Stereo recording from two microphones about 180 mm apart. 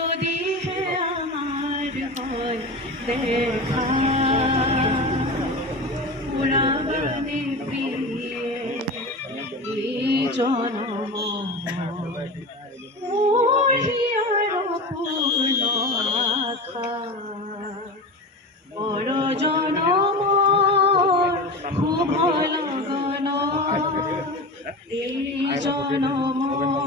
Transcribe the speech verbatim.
দেখা পুরাবানে প্রিয়ে এই জনম হিয়ার পূর্ণ আশা পর জনম শুভ লগন এই জনম।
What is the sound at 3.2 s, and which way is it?
Music, 35° right (ahead or behind).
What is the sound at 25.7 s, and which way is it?
Humming, 25° right (ahead or behind).